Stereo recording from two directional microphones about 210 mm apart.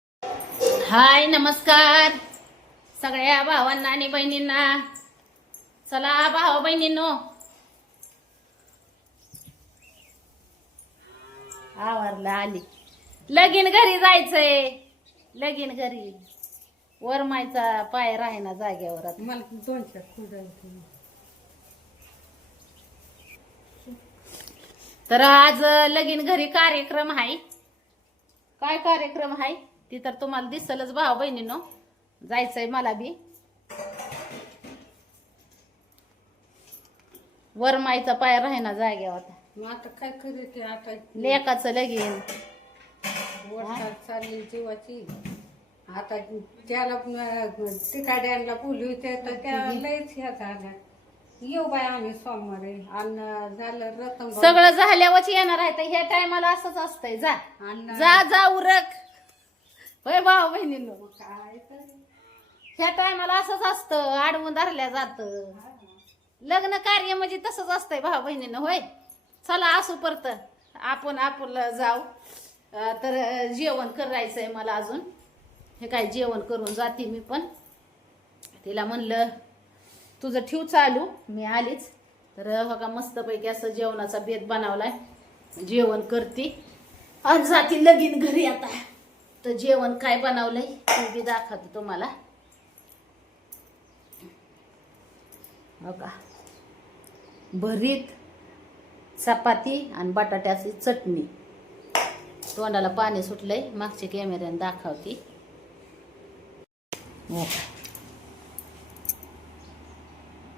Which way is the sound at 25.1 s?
5° right (ahead or behind).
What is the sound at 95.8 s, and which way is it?
A woman's voice, 10° right (ahead or behind).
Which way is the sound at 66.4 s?
Centre (ahead or behind).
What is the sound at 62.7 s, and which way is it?
A woman's voice, 15° left (ahead or behind).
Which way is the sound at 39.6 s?
25° left (ahead or behind).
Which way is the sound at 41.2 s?
Centre (ahead or behind).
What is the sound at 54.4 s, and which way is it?
A woman's voice, centre (ahead or behind).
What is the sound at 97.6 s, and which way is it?
A woman's voice, 10° right (ahead or behind).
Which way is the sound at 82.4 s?
5° left (ahead or behind).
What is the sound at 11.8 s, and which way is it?
A woman's voice, 10° right (ahead or behind).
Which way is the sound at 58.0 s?
Centre (ahead or behind).